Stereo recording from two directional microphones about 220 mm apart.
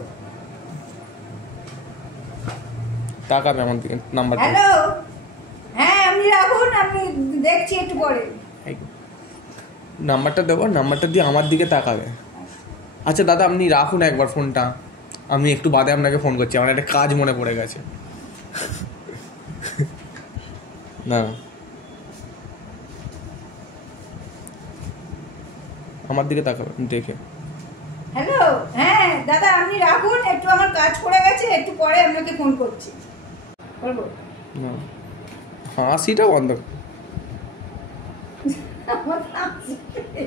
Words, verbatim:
তাকাবে আমার দিকে নাম্বার। হ্যালো, হ্যাঁ আপনি রাখুন, আমি দেখছি একটু পরে। নাম্বারটা দেবো, নাম্বারটা দিয়ে আমার দিকে তাকাবে। আচ্ছা দাদা আপনি রাখুন একবার ফোনটা, আমি একটু বাদে আপনাকে ফোন করছি, আমার একটা কাজ মনে পড়ে গেছে। না আমার দিকে তাকাবে দেখে। হ্যালো, হ্যাঁ দাদা আপনি রাখুন, একটু আমার কাজ পড়ে গেছে, একটু পরে আপনাকে ফোন করছি। বলবো না, হাসিটা বন্ধ।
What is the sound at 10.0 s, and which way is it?
Speech, 35° left (ahead or behind).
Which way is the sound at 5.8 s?
20° left (ahead or behind).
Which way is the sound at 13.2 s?
45° left (ahead or behind).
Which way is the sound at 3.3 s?
30° left (ahead or behind).